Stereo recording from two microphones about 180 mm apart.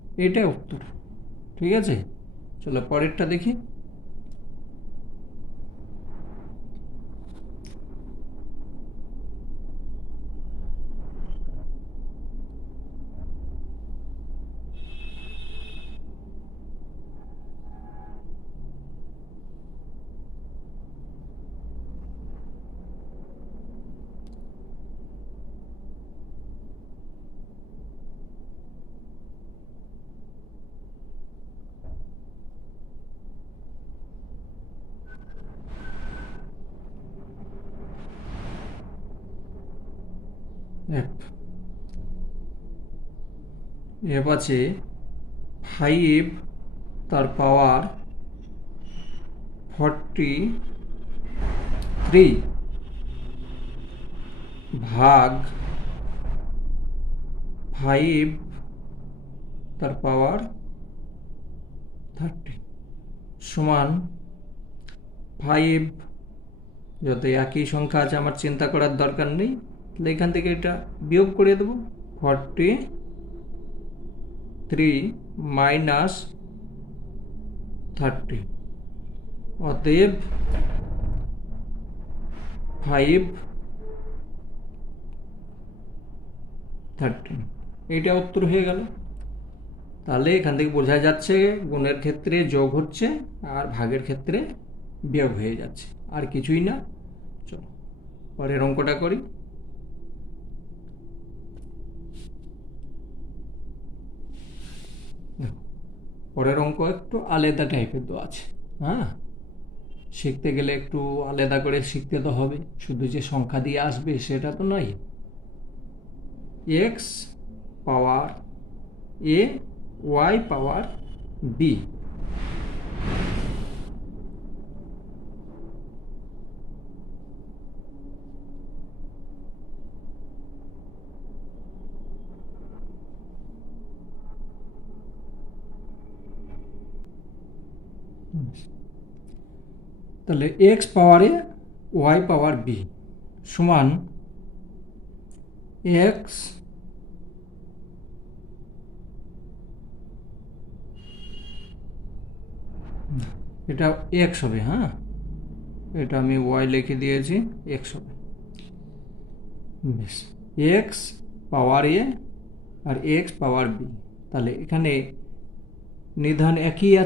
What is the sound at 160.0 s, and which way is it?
Speech, 45° left (ahead or behind).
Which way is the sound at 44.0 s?
55° left (ahead or behind).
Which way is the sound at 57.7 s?
55° left (ahead or behind).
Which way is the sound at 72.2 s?
55° left (ahead or behind).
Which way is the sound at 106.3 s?
50° left (ahead or behind).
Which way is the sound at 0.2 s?
45° left (ahead or behind).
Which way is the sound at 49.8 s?
60° left (ahead or behind).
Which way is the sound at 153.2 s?
50° left (ahead or behind).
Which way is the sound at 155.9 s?
55° left (ahead or behind).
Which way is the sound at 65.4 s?
55° left (ahead or behind).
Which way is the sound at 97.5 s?
65° left (ahead or behind).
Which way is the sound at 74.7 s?
55° left (ahead or behind).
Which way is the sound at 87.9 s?
45° left (ahead or behind).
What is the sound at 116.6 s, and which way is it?
Speech, 50° left (ahead or behind).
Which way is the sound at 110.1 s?
45° left (ahead or behind).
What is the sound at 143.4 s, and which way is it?
Speech, 50° left (ahead or behind).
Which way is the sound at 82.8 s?
50° left (ahead or behind).